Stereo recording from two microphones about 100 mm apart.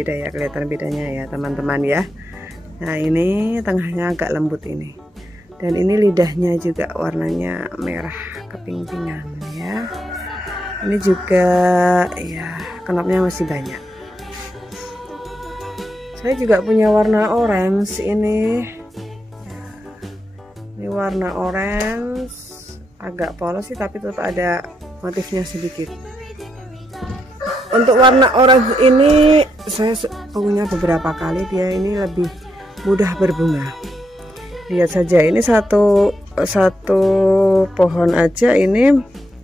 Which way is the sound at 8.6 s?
Centre (ahead or behind).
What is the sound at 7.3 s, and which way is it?
Speech, 15° right (ahead or behind).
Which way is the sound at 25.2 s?
40° right (ahead or behind).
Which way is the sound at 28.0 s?
55° right (ahead or behind).